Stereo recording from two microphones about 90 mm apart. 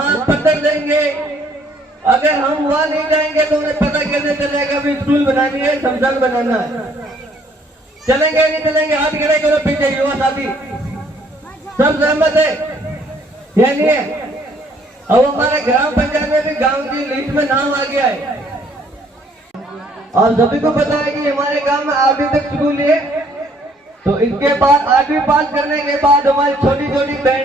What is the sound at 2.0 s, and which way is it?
A man's voice, 30° right (ahead or behind).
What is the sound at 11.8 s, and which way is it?
A man's voice, 25° right (ahead or behind).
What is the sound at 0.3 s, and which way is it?
Music, 25° right (ahead or behind).